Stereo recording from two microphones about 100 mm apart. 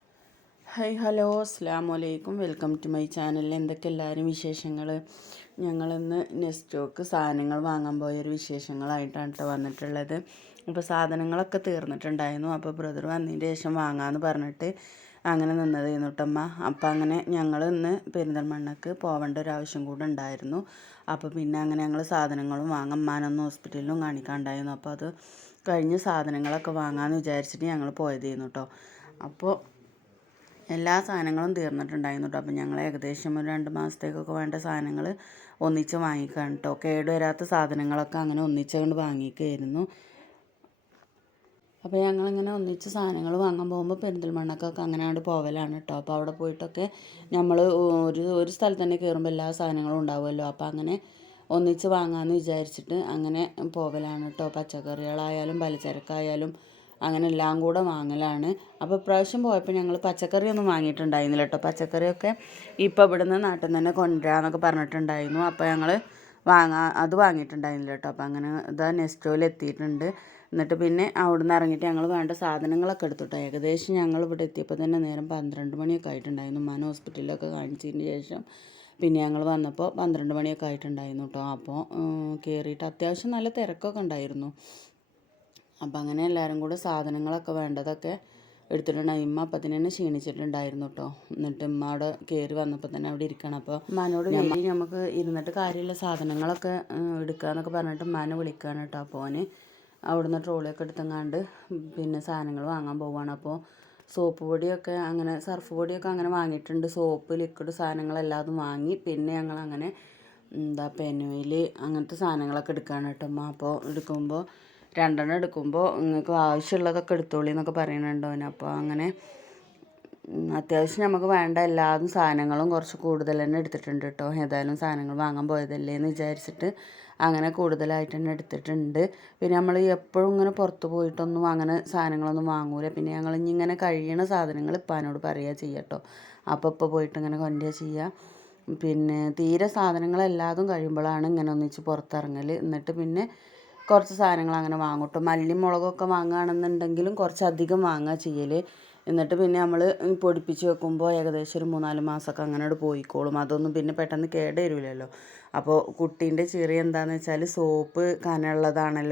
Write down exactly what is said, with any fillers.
Hi hello അസ്സലാമു അലൈക്കും. Welcome to my channel. എന്തൊക്കെ എല്ലാവരും വിശേഷങ്ങൾ? ഞങ്ങളിന്ന് നെസ്റ്റോക്ക് സാധനങ്ങൾ വാങ്ങാൻ പോയൊരു വിശേഷങ്ങളായിട്ടാണ് കേട്ടോ വന്നിട്ടുള്ളത്. അപ്പോൾ സാധനങ്ങളൊക്കെ തീർന്നിട്ടുണ്ടായിരുന്നു. അപ്പോൾ ബ്രദർ വന്നതിന് ശേഷം വാങ്ങാമെന്ന് പറഞ്ഞിട്ട് അങ്ങനെ നിന്നതായിരുന്നു കേട്ടമ്മ. അപ്പോൾ അങ്ങനെ ഞങ്ങൾ ഇന്ന് പെരിന്തൽമണ്ണക്ക് പോകേണ്ട ഒരു ആവശ്യം കൂടെ ഉണ്ടായിരുന്നു. അപ്പോൾ പിന്നെ അങ്ങനെ ഞങ്ങൾ സാധനങ്ങളും വാങ്ങാൻ അമ്മാനൊന്ന് ഹോസ്പിറ്റലിലും കാണിക്കാനുണ്ടായിരുന്നു. അപ്പോൾ അത് കഴിഞ്ഞ് സാധനങ്ങളൊക്കെ വാങ്ങാമെന്ന് വിചാരിച്ചിട്ട് ഞങ്ങൾ പോയതായിരുന്നു കേട്ടോ. അപ്പോൾ എല്ലാ സാധനങ്ങളും തീർന്നിട്ടുണ്ടായിരുന്നു കേട്ടോ. അപ്പോൾ ഞങ്ങൾ ഏകദേശം ഒരു രണ്ട് മാസത്തേക്കൊക്കെ വേണ്ട സാധനങ്ങൾ ഒന്നിച്ച് വാങ്ങിക്കാൻ കേട്ടോ. കേടുവരാത്ത സാധനങ്ങളൊക്കെ അങ്ങനെ ഒന്നിച്ചുകൊണ്ട് വാങ്ങിക്കുകയായിരുന്നു. അപ്പോൾ ഞങ്ങളിങ്ങനെ ഒന്നിച്ച് സാധനങ്ങൾ വാങ്ങാൻ പോകുമ്പോൾ പെരിന്തൽമണ്ണക്കൊക്കെ അങ്ങനെ അങ്ങോട്ട് പോവലാണ് കേട്ടോ. അപ്പോൾ അവിടെ പോയിട്ടൊക്കെ നമ്മൾ ഒരു ഒരു സ്ഥലത്ത് തന്നെ കയറുമ്പോൾ എല്ലാ സാധനങ്ങളും ഉണ്ടാവുമല്ലോ. അപ്പോൾ അങ്ങനെ ഒന്നിച്ച് വാങ്ങാമെന്ന് വിചാരിച്ചിട്ട് അങ്ങനെ പോവലാണ് കേട്ടോ. പച്ചക്കറികളായാലും പലചരക്കായാലും അങ്ങനെ എല്ലാം കൂടെ വാങ്ങലാണ്. അപ്പോൾ ഇപ്രാവശ്യം പോയപ്പോൾ ഞങ്ങൾ പച്ചക്കറിയൊന്നും വാങ്ങിയിട്ടുണ്ടായിരുന്നില്ല കേട്ടോ. പച്ചക്കറിയൊക്കെ ഇപ്പോൾ ഇവിടുന്ന് നാട്ടിൽ നിന്ന് തന്നെ കൊണ്ടുവരാമെന്നൊക്കെ പറഞ്ഞിട്ടുണ്ടായിരുന്നു. അപ്പോൾ ഞങ്ങൾ വാങ്ങാൻ അത് വാങ്ങിയിട്ടുണ്ടായിരുന്നില്ല കേട്ടോ. അപ്പോൾ അങ്ങനെ ഇതാ നെസ്റ്റോയിൽ എത്തിയിട്ടുണ്ട്. എന്നിട്ട് പിന്നെ അവിടെ നിന്ന് ഇറങ്ങിയിട്ട് ഞങ്ങൾ വേണ്ട സാധനങ്ങളൊക്കെ എടുത്തുട്ടോ. ഏകദേശം ഞങ്ങൾ ഇവിടെ എത്തിയപ്പോൾ തന്നെ നേരം പന്ത്രണ്ട് മണിയൊക്കെ ആയിട്ടുണ്ടായിരുന്നു. ഉമ്മാനെ ഹോസ്പിറ്റലിലൊക്കെ കാണിച്ചതിന് ശേഷം പിന്നെ ഞങ്ങൾ വന്നപ്പോൾ പന്ത്രണ്ട് മണിയൊക്കെ ആയിട്ടുണ്ടായിരുന്നു കേട്ടോ. അപ്പോൾ കയറിയിട്ട് അത്യാവശ്യം നല്ല തിരക്കൊക്കെ ഉണ്ടായിരുന്നു. അപ്പം അങ്ങനെ എല്ലാവരും കൂടെ സാധനങ്ങളൊക്കെ വേണ്ടതൊക്കെ എടുത്തിട്ടുണ്ടായി. ഇമ്മ അപ്പം തന്നെ ക്ഷീണിച്ചിട്ടുണ്ടായിരുന്നു കേട്ടോ. എന്നിട്ട് ഉമ്മ അവിടെ കയറി വന്നപ്പോൾ തന്നെ അവിടെ ഇരിക്കണം. അപ്പോൾ ഉമ്മാനോട് വേണ്ടി നമുക്ക് ഇരുന്നിട്ട് കാര്യമുള്ള സാധനങ്ങളൊക്കെ എടുക്കുക എന്നൊക്കെ പറഞ്ഞിട്ട് ഉമ്മാനെ വിളിക്കുകയാണ് കേട്ടോ. അപ്പോൾ ഓന് അവിടുന്ന് ട്രോളിയൊക്കെ എടുത്തങ്ങാണ്ട് പിന്നെ സാധനങ്ങൾ വാങ്ങാൻ പോവുകയാണ്. അപ്പോൾ സോപ്പ് പൊടിയൊക്കെ അങ്ങനെ സർഫ് പൊടിയൊക്കെ അങ്ങനെ വാങ്ങിയിട്ടുണ്ട്. സോപ്പ് ലിക്വിഡ് സാധനങ്ങളെല്ലാതും വാങ്ങി. പിന്നെ ഞങ്ങൾ അങ്ങനെ എന്താ പെനുവിൽ അങ്ങനത്തെ സാധനങ്ങളൊക്കെ എടുക്കുകയാണ് കേട്ടോ ഉമ്മ. അപ്പോൾ എടുക്കുമ്പോൾ രണ്ടെണ്ണം എടുക്കുമ്പോൾ നിങ്ങൾക്ക് ആവശ്യമുള്ളതൊക്കെ എടുത്തോളി എന്നൊക്കെ പറയുന്നുണ്ടോ അവന്. അപ്പോൾ അങ്ങനെ അത്യാവശ്യം നമുക്ക് വേണ്ട എല്ലാതും സാധനങ്ങളും കുറച്ച് കൂടുതൽ തന്നെ എടുത്തിട്ടുണ്ട് കേട്ടോ. ഏതായാലും സാധനങ്ങൾ വാങ്ങാൻ പോയതല്ലേ എന്ന് വിചാരിച്ചിട്ട് അങ്ങനെ കൂടുതലായിട്ട് തന്നെ എടുത്തിട്ടുണ്ട്. പിന്നെ നമ്മൾ എപ്പോഴും ഇങ്ങനെ പുറത്ത് പോയിട്ടൊന്നും അങ്ങനെ സാധനങ്ങളൊന്നും വാങ്ങൂല. പിന്നെ ഞങ്ങൾ ഇനി ഇങ്ങനെ കഴിയണ സാധനങ്ങൾ ഇപ്പാനോട് പറയുക ചെയ്യുക കേട്ടോ. അപ്പോൾ ഇപ്പോൾ പോയിട്ട് ഇങ്ങനെ കൊണ്ടുവരിക ചെയ്യുക. പിന്നെ തീരെ സാധനങ്ങളെല്ലാതും കഴിയുമ്പോഴാണ് ഇങ്ങനെ ഒന്നിച്ച് പുറത്തിറങ്ങൽ. എന്നിട്ട് പിന്നെ കുറച്ച് സാധനങ്ങൾ അങ്ങനെ വാങ്ങും കേട്ടോ. മല്ലി മുളകൊക്കെ വാങ്ങുകയാണെന്നുണ്ടെങ്കിലും കുറച്ചധികം വാങ്ങുക ചെയ്യൽ. എന്നിട്ട് പിന്നെ നമ്മൾ പൊടിപ്പിച്ച് വെക്കുമ്പോൾ ഏകദേശം ഒരു മൂന്നാല് മാസമൊക്കെ അങ്ങനെ പോയിക്കോളും. അതൊന്നും പിന്നെ പെട്ടെന്ന് കേട് വരില്ലല്ലോ. അപ്പോൾ കുട്ടീൻ്റെ ചെറിയ എന്താണെന്ന് വെച്ചാൽ സോപ്പ് കനമുള്ളതാണല്ലോ.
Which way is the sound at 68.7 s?
25° left (ahead or behind).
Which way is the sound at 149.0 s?
55° right (ahead or behind).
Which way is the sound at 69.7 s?
20° right (ahead or behind).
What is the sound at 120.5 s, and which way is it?
A woman's voice, 20° right (ahead or behind).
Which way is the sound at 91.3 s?
45° left (ahead or behind).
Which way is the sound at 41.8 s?
55° left (ahead or behind).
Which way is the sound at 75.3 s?
55° left (ahead or behind).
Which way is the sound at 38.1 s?
45° left (ahead or behind).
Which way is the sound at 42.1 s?
35° left (ahead or behind).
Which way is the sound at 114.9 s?
10° left (ahead or behind).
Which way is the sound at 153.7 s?
10° left (ahead or behind).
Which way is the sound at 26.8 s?
10° right (ahead or behind).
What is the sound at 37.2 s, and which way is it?
Speech, 15° right (ahead or behind).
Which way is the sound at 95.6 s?
50° left (ahead or behind).